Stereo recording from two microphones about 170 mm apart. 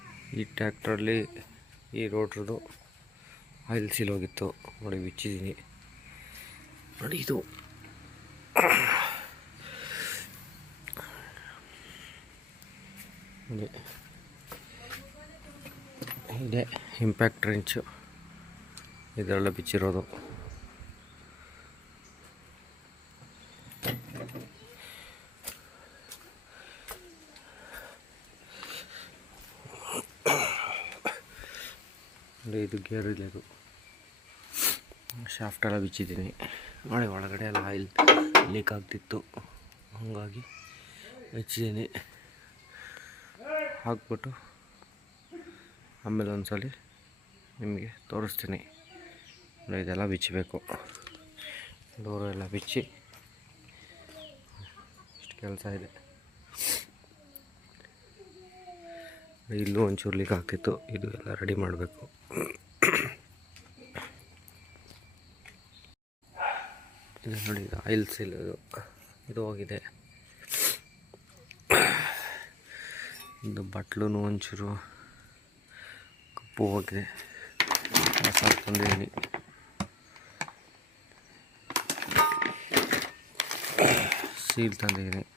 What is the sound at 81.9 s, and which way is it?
Typewriter, 90° right.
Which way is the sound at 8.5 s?
10° right (ahead or behind).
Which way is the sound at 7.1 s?
30° right (ahead or behind).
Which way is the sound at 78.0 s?
90° right.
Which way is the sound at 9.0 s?
30° right (ahead or behind).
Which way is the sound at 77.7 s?
40° right (ahead or behind).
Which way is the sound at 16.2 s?
60° right (ahead or behind).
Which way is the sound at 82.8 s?
90° right.